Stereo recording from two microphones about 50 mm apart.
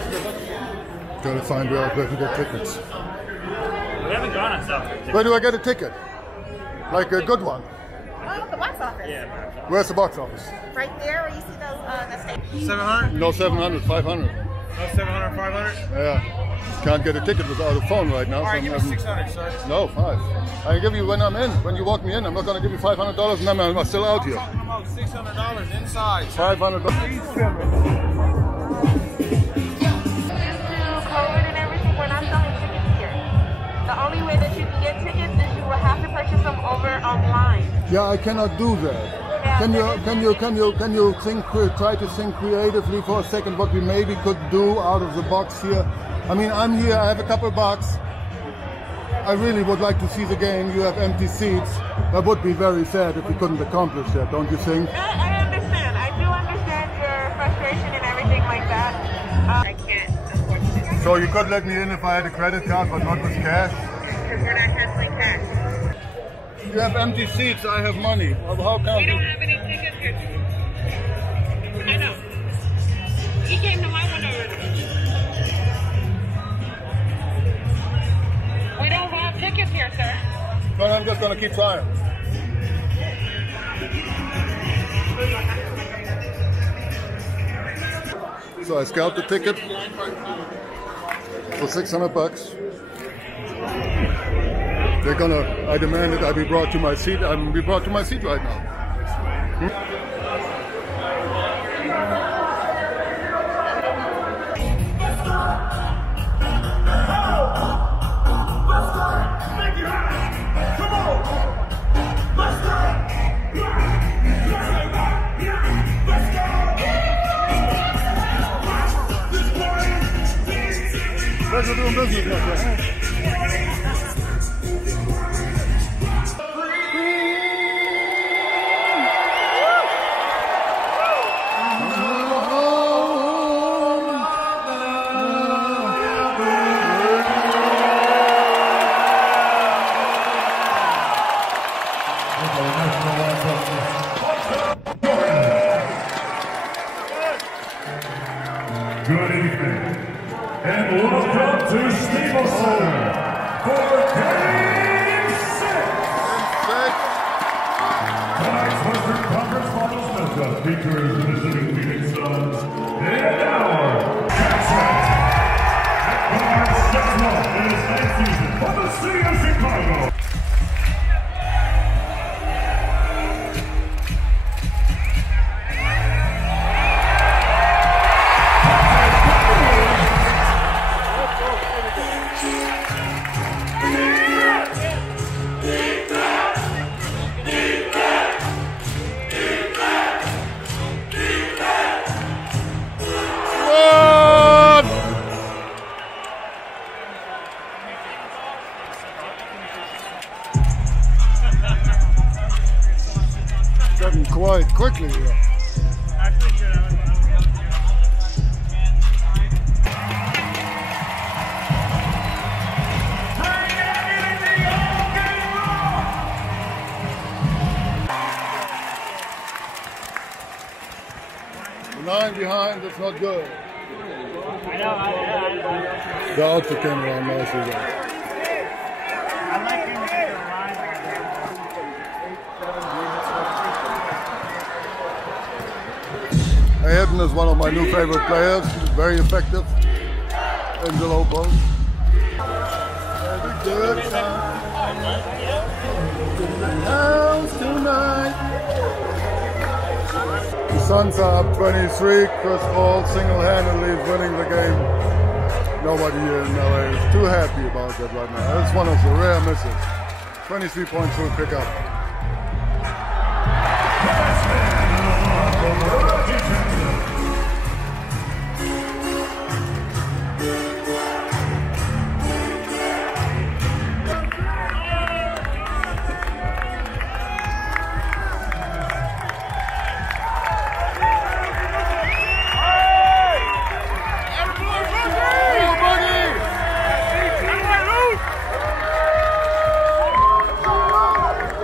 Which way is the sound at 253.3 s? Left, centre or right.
Right.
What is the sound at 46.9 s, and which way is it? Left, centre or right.
Speech, right.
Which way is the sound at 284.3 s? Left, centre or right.
Centre.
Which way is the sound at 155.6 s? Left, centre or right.
Centre.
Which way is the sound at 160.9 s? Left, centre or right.
Centre.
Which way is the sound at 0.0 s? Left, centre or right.
Centre.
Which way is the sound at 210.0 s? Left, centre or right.
Centre.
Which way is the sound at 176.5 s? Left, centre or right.
Centre.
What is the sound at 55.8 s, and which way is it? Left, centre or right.
Music, centre.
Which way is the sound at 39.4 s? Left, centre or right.
Right.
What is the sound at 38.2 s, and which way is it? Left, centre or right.
A man's voice, right.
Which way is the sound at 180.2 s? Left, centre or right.
Right.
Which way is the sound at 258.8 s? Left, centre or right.
Centre.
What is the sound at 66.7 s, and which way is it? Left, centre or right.
Speech, right.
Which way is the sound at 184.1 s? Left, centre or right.
Centre.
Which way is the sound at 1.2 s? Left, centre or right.
Right.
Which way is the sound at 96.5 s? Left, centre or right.
Right.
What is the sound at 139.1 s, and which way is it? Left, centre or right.
Crowd, left.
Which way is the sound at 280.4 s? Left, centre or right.
Centre.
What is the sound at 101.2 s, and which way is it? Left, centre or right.
Chatter, centre.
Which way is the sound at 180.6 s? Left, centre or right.
Right.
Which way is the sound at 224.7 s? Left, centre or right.
Right.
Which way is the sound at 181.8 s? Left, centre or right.
Right.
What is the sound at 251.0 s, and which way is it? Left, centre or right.
Speech, right.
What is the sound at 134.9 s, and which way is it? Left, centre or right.
Music, right.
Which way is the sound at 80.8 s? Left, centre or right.
Right.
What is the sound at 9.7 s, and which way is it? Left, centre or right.
A man's voice, centre.